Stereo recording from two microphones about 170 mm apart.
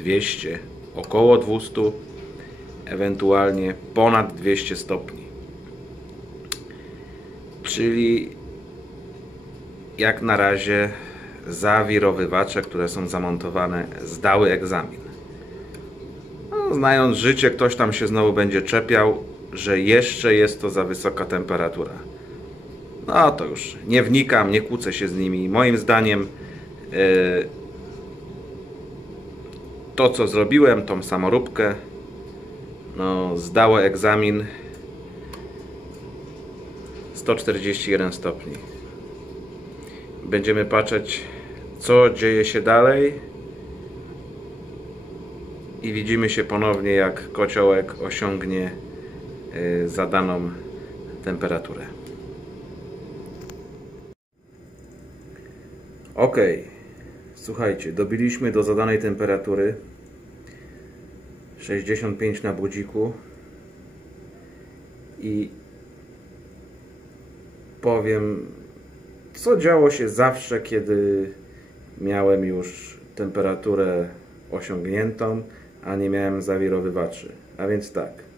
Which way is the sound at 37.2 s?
5° right (ahead or behind).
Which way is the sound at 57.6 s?
10° right (ahead or behind).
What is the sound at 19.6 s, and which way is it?
Speech, 5° right (ahead or behind).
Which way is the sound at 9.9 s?
5° right (ahead or behind).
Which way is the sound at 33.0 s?
5° right (ahead or behind).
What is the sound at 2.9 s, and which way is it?
Speech, 5° right (ahead or behind).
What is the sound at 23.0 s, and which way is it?
Speech, 5° right (ahead or behind).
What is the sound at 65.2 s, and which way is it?
Speech, 15° right (ahead or behind).